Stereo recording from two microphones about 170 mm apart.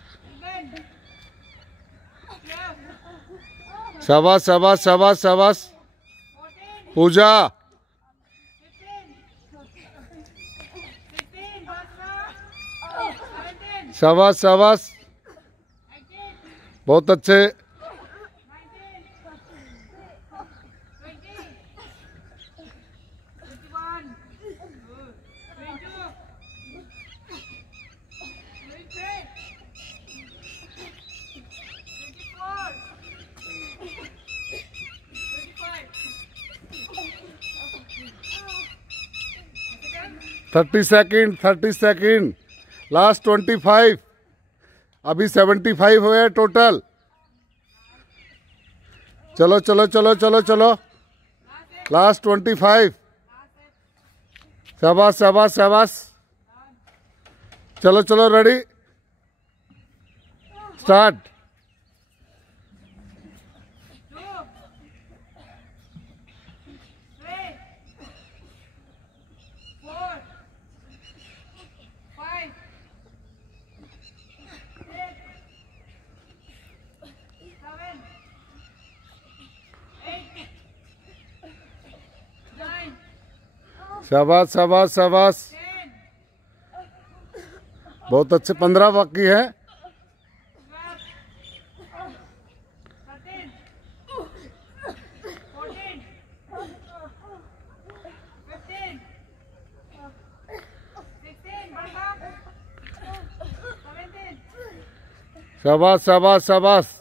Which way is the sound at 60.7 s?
10° right (ahead or behind).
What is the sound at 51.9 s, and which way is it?
Speech, 15° right (ahead or behind).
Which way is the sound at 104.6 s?
10° right (ahead or behind).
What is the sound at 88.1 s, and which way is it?
A man's voice, 15° right (ahead or behind).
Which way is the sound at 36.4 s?
25° left (ahead or behind).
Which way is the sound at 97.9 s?
10° right (ahead or behind).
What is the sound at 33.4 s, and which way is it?
Fowl, 5° right (ahead or behind).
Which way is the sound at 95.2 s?
10° right (ahead or behind).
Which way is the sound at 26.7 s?
65° right (ahead or behind).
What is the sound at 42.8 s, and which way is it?
Speech, 10° right (ahead or behind).